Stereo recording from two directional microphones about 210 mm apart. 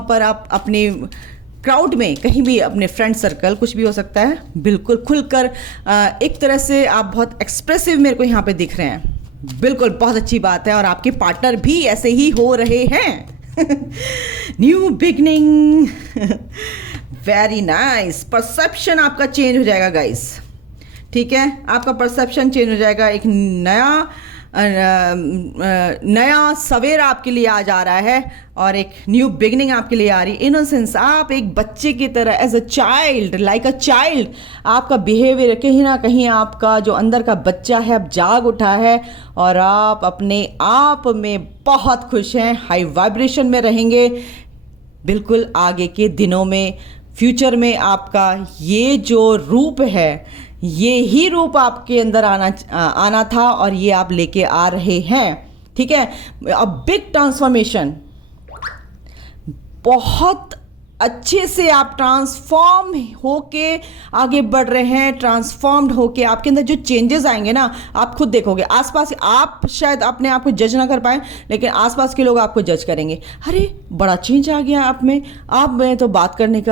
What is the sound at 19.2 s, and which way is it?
A woman's voice, 50° right (ahead or behind).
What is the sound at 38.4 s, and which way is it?
Mantra, 25° right (ahead or behind).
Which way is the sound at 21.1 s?
45° right (ahead or behind).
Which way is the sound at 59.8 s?
25° right (ahead or behind).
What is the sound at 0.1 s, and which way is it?
A woman's voice, 40° right (ahead or behind).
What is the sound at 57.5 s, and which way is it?
A woman's voice, 20° right (ahead or behind).